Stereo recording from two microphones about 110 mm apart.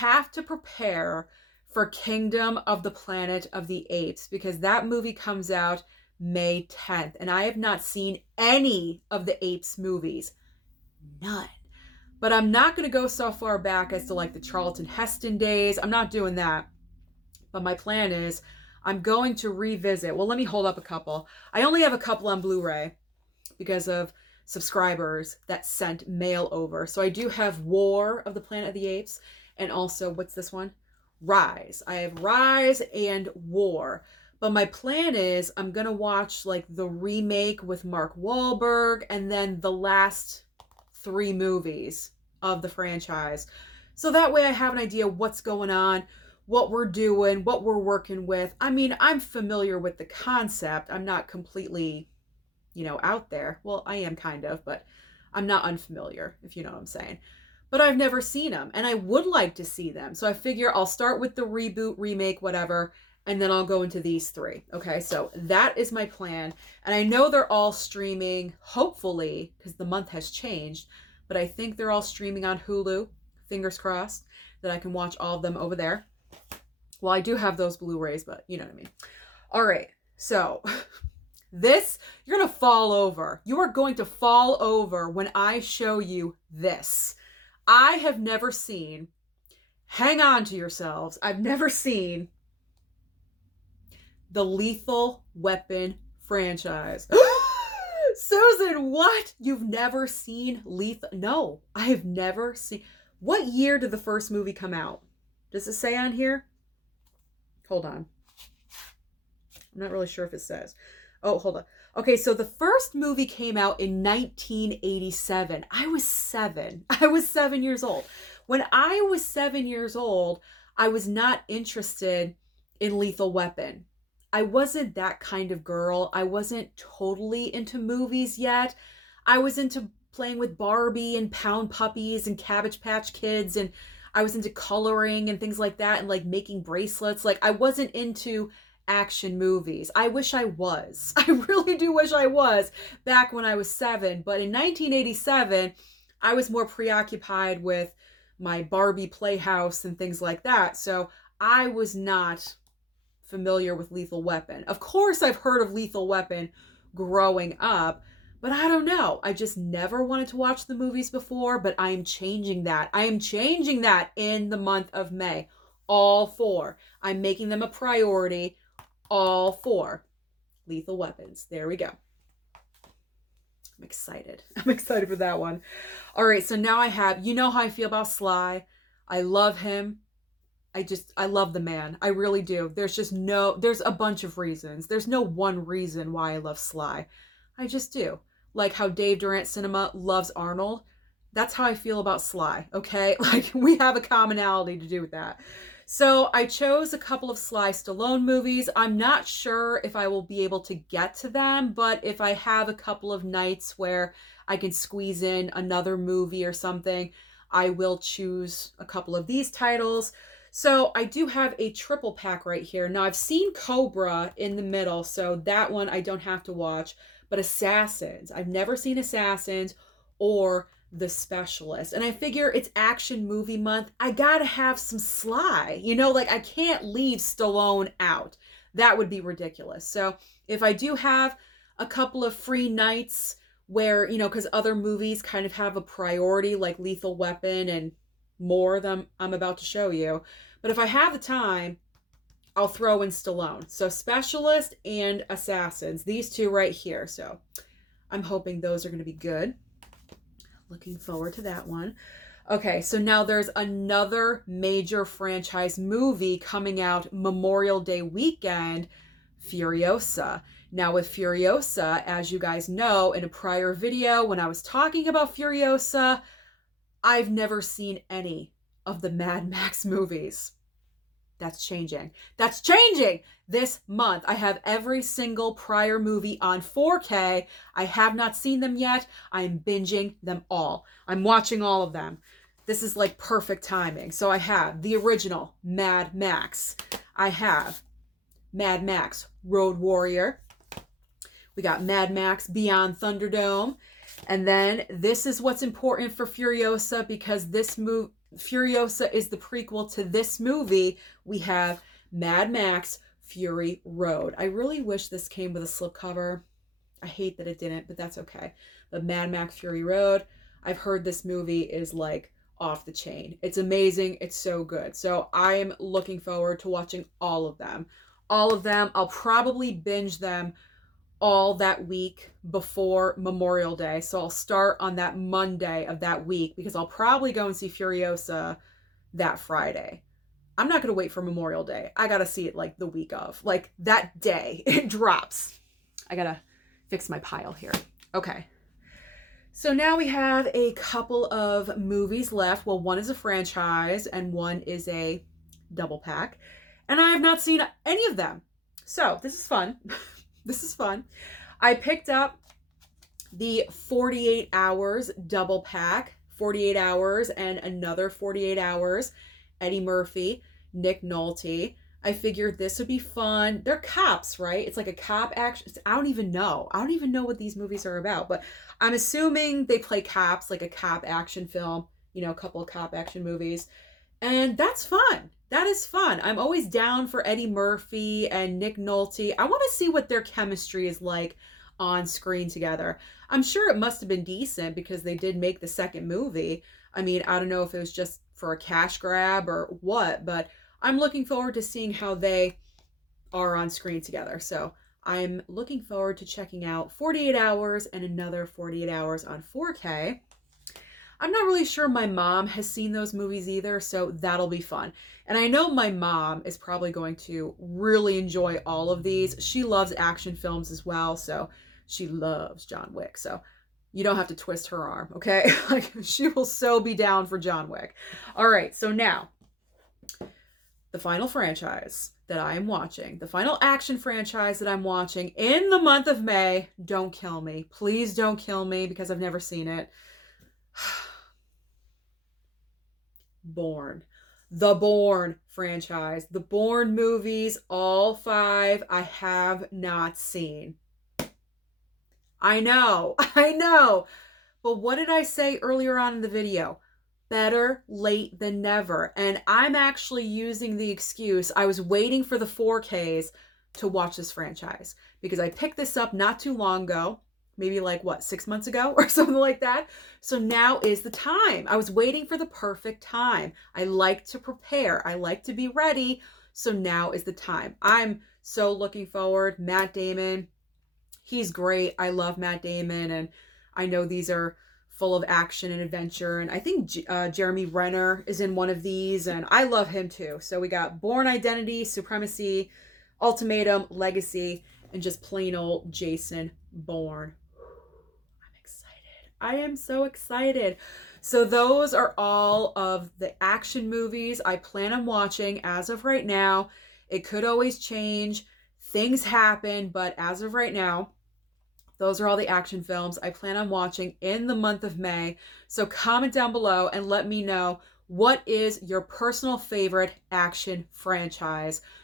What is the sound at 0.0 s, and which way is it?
Speech, 30° left (ahead or behind).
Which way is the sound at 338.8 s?
20° left (ahead or behind).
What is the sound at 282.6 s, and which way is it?
Speech, 25° left (ahead or behind).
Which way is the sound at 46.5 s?
35° left (ahead or behind).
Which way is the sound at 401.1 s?
25° left (ahead or behind).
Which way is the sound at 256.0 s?
35° left (ahead or behind).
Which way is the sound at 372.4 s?
30° left (ahead or behind).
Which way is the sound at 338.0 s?
5° right (ahead or behind).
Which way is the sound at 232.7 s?
35° left (ahead or behind).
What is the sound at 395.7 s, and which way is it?
Speech, 35° left (ahead or behind).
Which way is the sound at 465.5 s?
35° left (ahead or behind).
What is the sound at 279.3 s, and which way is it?
Speech, 35° left (ahead or behind).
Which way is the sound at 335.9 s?
15° right (ahead or behind).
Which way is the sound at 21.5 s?
25° left (ahead or behind).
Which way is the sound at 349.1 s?
15° left (ahead or behind).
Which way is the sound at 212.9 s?
35° left (ahead or behind).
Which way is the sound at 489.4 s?
35° left (ahead or behind).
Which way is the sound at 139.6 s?
35° left (ahead or behind).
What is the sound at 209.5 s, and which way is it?
Speech, 20° left (ahead or behind).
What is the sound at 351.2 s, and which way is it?
Speech, 20° left (ahead or behind).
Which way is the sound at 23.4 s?
35° left (ahead or behind).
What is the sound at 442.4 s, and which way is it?
Speech, 35° left (ahead or behind).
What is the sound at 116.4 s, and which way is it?
Speech, 35° left (ahead or behind).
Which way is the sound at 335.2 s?
Centre (ahead or behind).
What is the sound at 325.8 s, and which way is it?
Speech, 35° left (ahead or behind).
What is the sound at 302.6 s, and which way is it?
Speech, 35° left (ahead or behind).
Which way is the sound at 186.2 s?
35° left (ahead or behind).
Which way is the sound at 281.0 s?
5° left (ahead or behind).